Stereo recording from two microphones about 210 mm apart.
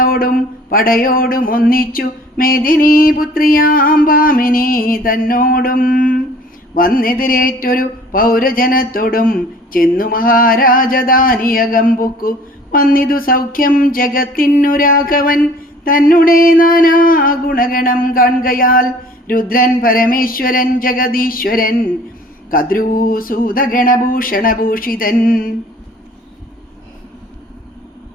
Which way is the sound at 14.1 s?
45° left (ahead or behind).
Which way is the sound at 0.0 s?
40° left (ahead or behind).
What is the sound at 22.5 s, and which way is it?
Speech, 40° left (ahead or behind).